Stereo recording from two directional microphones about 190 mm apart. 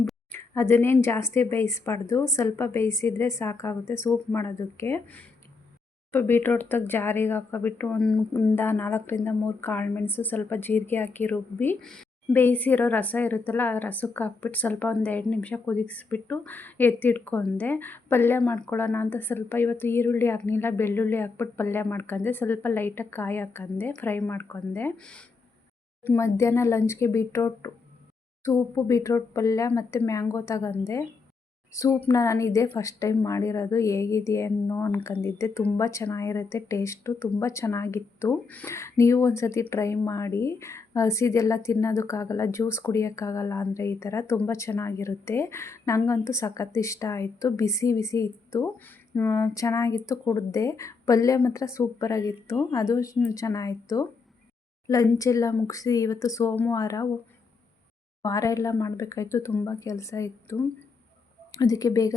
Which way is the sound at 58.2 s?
15° left (ahead or behind).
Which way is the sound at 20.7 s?
10° left (ahead or behind).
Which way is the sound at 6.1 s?
10° left (ahead or behind).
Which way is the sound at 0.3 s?
10° left (ahead or behind).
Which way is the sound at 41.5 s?
15° left (ahead or behind).